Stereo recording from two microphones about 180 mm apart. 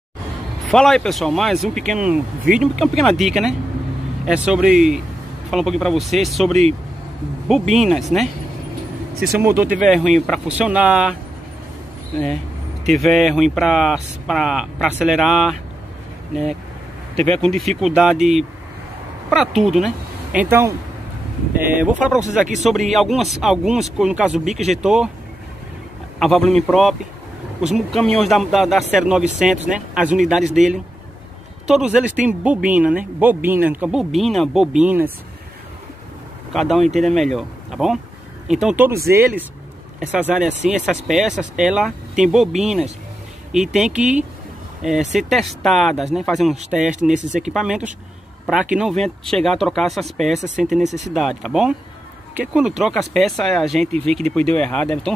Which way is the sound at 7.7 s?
Centre (ahead or behind).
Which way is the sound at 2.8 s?
Centre (ahead or behind).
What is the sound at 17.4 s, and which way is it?
Speech, centre (ahead or behind).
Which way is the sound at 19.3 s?
Centre (ahead or behind).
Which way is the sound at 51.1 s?
Centre (ahead or behind).